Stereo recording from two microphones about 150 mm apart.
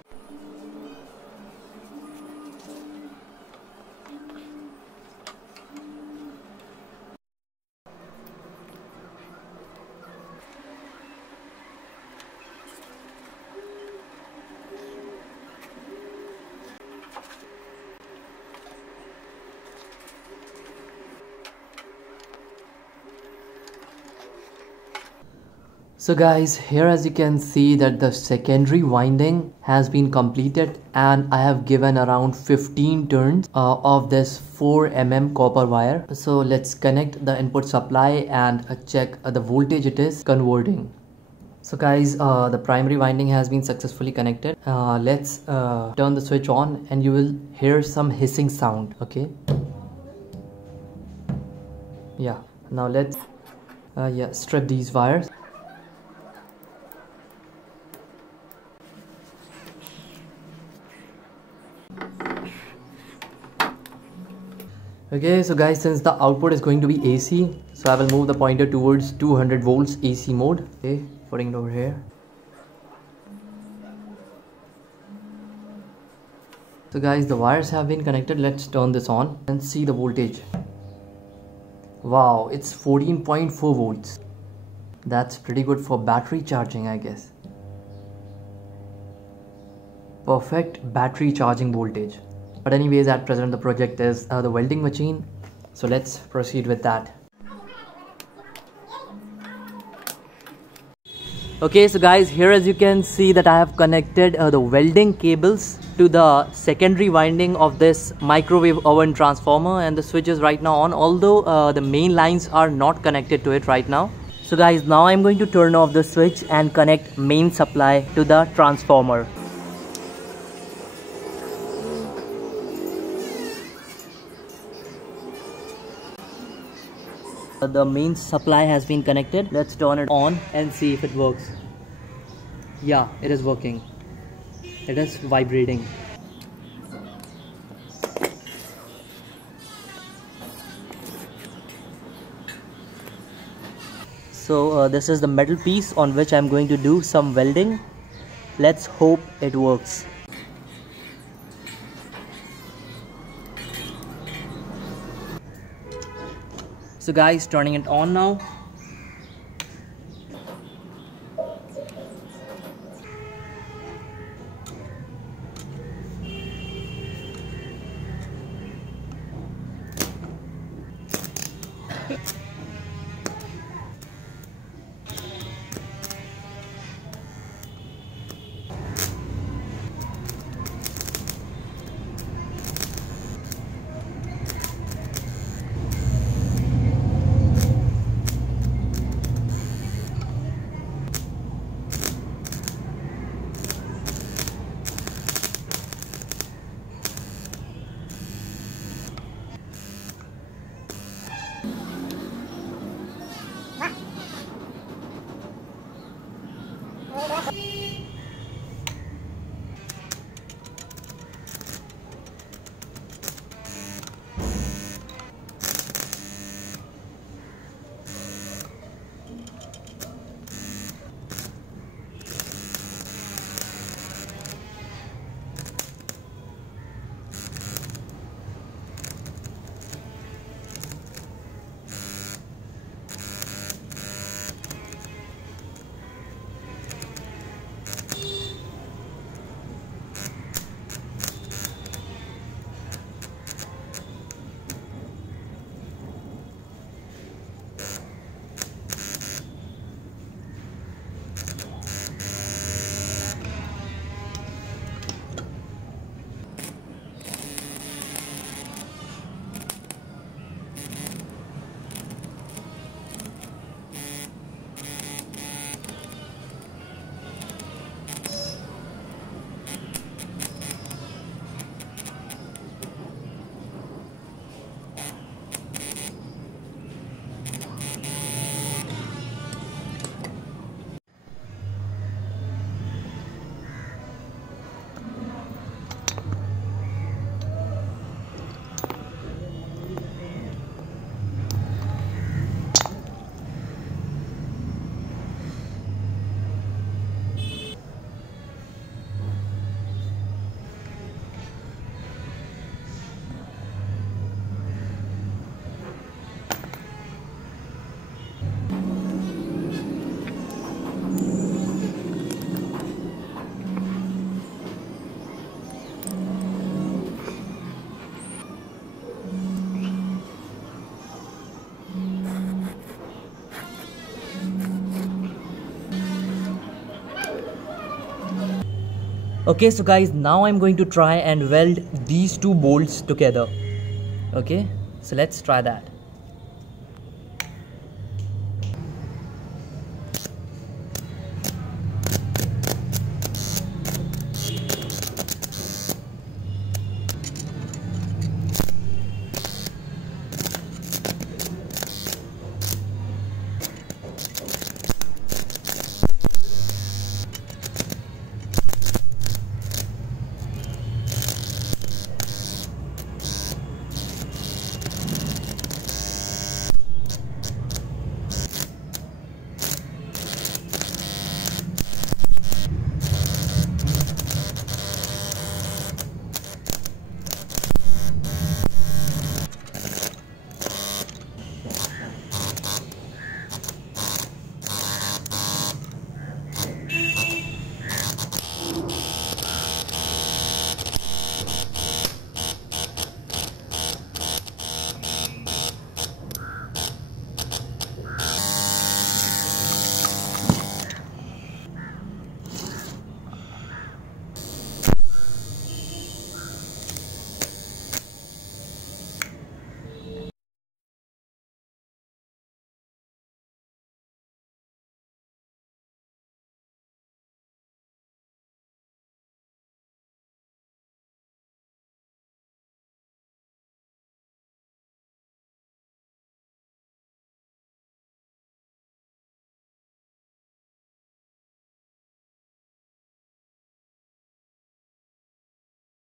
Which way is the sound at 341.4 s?
25° right (ahead or behind).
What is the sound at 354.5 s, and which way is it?
Tearing, 25° right (ahead or behind).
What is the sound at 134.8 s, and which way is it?
Speech, 70° left (ahead or behind).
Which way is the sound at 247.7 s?
15° left (ahead or behind).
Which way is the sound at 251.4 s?
15° left (ahead or behind).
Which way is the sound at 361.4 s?
25° left (ahead or behind).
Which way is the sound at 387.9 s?
25° left (ahead or behind).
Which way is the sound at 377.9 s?
25° left (ahead or behind).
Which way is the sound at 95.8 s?
45° right (ahead or behind).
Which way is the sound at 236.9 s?
15° left (ahead or behind).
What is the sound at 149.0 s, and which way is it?
Speech, 20° right (ahead or behind).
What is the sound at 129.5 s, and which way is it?
Speech, 20° left (ahead or behind).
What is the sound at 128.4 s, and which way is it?
Speech, 60° left (ahead or behind).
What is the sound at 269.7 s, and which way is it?
Scissors, 10° left (ahead or behind).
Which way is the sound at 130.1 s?
55° left (ahead or behind).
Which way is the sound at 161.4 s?
30° left (ahead or behind).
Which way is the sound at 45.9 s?
30° right (ahead or behind).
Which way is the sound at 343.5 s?
20° right (ahead or behind).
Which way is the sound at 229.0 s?
15° left (ahead or behind).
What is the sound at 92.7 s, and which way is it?
Speech, 20° right (ahead or behind).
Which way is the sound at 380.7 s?
25° left (ahead or behind).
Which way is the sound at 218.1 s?
15° left (ahead or behind).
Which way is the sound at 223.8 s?
15° left (ahead or behind).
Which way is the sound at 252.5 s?
15° left (ahead or behind).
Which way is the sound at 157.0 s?
65° right (ahead or behind).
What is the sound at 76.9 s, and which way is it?
Speech, 5° right (ahead or behind).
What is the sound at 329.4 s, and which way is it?
Speech, 50° right (ahead or behind).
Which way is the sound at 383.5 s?
25° left (ahead or behind).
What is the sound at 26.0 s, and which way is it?
A woman's voice, 25° right (ahead or behind).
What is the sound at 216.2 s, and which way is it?
Hum, 15° left (ahead or behind).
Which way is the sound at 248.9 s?
15° left (ahead or behind).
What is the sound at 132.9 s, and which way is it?
Speech, 75° left (ahead or behind).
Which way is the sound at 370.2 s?
25° left (ahead or behind).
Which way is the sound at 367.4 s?
25° left (ahead or behind).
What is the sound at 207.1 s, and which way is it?
Speech, 25° right (ahead or behind).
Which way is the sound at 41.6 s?
20° right (ahead or behind).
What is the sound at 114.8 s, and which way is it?
Speech, 10° left (ahead or behind).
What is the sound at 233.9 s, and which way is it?
Printer, 15° left (ahead or behind).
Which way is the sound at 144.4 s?
25° right (ahead or behind).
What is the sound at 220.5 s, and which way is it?
Printer, 15° left (ahead or behind).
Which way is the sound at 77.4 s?
30° right (ahead or behind).